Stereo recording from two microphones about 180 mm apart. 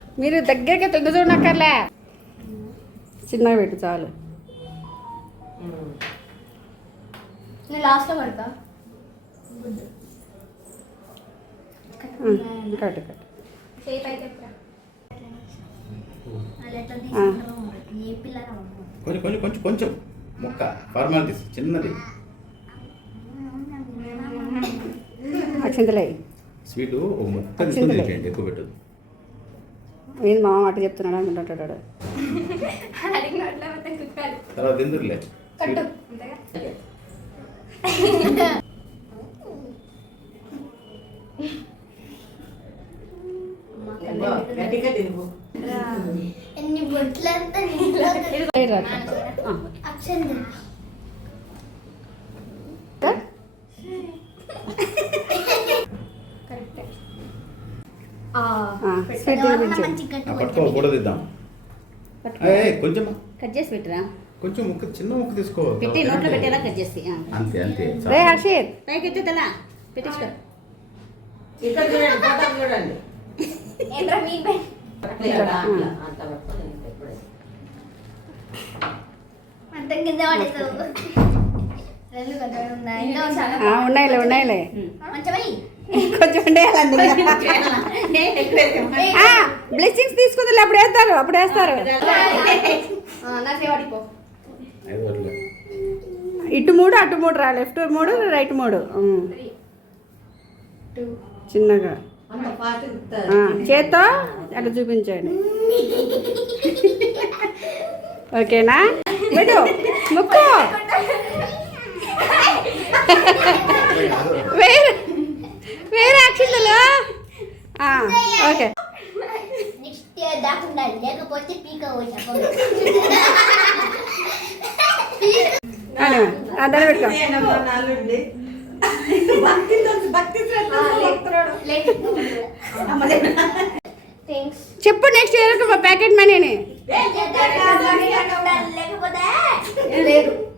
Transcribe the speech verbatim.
మీరు దగ్గరగా తొంగి చూడనక్కర్లే, చిన్నగా పెట్టు చాలు. నేను లాస్ట్లో పడతా. కట్టు కట్టు కొంచెం కొంచెం కొంచెం కొంచెం ముక్క ఫార్మాలిటీస్ చిన్నది. అక్షంతలే స్వీట్ ముక్క తీసుకుంది, ఎక్కువ పెట్టదు. నేను మా మాట చెప్తున్నాడు అనుకుంటాడు. తర్వాత ఎందుకులే కొంచెం కట్ చేసి పెట్టరా, కొంచెం ముక్క చిన్న ముక్క తీసుకో, పెట్టి నోట్లో పెట్టేలా కట్ చేసి అంతే అంతే. హర్షిత్ పైకి ఎత్తే తల పెట్టేసుకో. ఇక్కడ చూడండి, ఫోటో చూడండి. ఏంట్రా మీ బెన్ అంత కింద పడేసావు. రెండు కొంచెం ఉన్నాయి, ఉన్నాయిలే ఉన్నాయిలే కొంచెం బ్లెస్సింగ్స్ తీసుకుంది. అప్పుడు వేస్తారు అప్పుడు వేస్తారు ఇటు మూడు అటు మూడు రా, లెఫ్ట్ మూడు రైట్ మూడు చిన్నగా చేత్తో అటు చూపించండి. ఓకేనా? పెట్టు ముక్కు వేరే వేరే అక్షింతలు. ఓకే దాన్ని పెట్టుకో. చెప్పు నెక్స్ట్ ఇయర్ ప్యాకెట్ మనీని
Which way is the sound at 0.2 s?
Centre (ahead or behind).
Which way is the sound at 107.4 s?
60° right (ahead or behind).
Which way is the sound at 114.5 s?
Centre (ahead or behind).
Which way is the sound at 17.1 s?
10° right (ahead or behind).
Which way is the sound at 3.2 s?
10° right (ahead or behind).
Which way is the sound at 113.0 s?
Centre (ahead or behind).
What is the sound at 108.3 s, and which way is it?
A woman's voice, 5° right (ahead or behind).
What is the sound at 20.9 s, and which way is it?
Speech, 55° left (ahead or behind).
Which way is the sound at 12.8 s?
10° right (ahead or behind).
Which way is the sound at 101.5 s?
10° right (ahead or behind).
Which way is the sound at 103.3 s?
10° right (ahead or behind).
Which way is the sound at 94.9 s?
55° left (ahead or behind).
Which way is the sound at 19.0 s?
55° left (ahead or behind).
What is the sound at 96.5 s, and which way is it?
A woman's voice, 10° right (ahead or behind).